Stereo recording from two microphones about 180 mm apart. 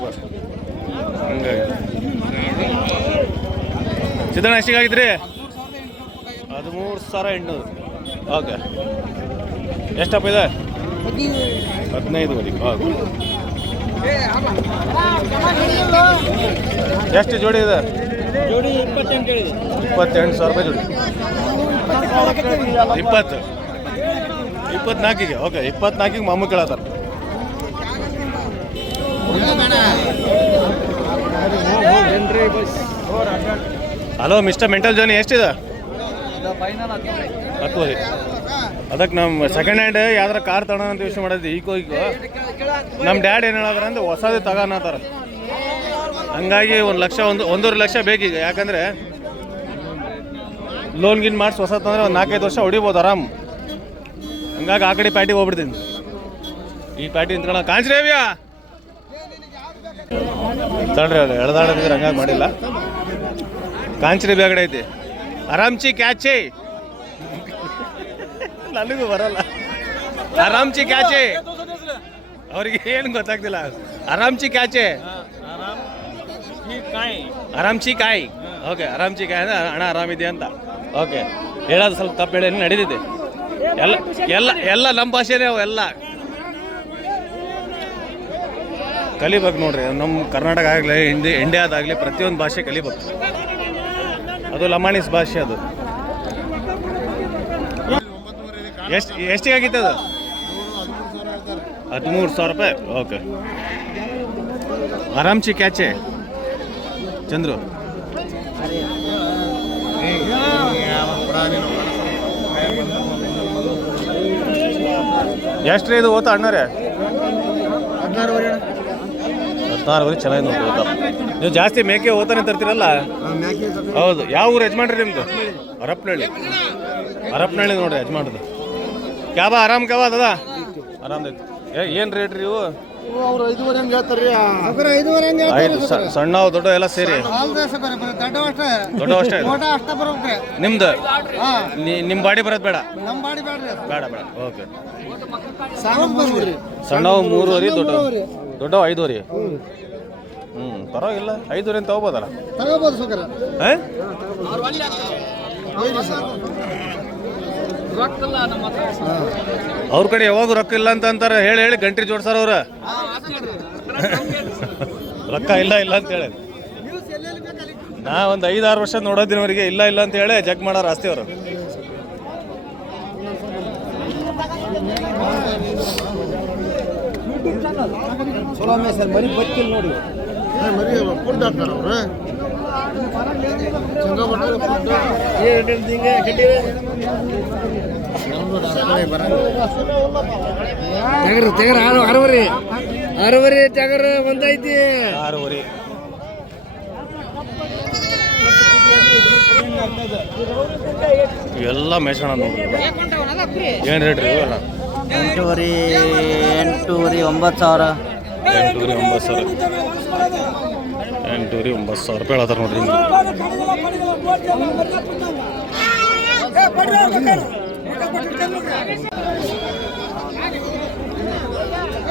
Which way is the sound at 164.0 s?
15° left (ahead or behind).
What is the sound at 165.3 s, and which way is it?
Speech, centre (ahead or behind).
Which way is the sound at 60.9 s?
5° left (ahead or behind).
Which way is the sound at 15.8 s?
25° left (ahead or behind).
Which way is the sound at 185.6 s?
35° right (ahead or behind).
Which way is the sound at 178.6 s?
45° right (ahead or behind).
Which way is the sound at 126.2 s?
65° left (ahead or behind).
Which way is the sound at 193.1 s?
55° left (ahead or behind).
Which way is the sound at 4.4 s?
10° left (ahead or behind).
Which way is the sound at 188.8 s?
60° left (ahead or behind).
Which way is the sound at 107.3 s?
5° right (ahead or behind).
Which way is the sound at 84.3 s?
Centre (ahead or behind).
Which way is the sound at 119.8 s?
5° left (ahead or behind).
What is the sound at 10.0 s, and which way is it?
A man's voice, 5° left (ahead or behind).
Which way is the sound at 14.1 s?
70° left (ahead or behind).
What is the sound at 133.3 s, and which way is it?
A man's voice, 30° left (ahead or behind).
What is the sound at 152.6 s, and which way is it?
Speech, 30° right (ahead or behind).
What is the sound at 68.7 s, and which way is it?
Speech, 10° right (ahead or behind).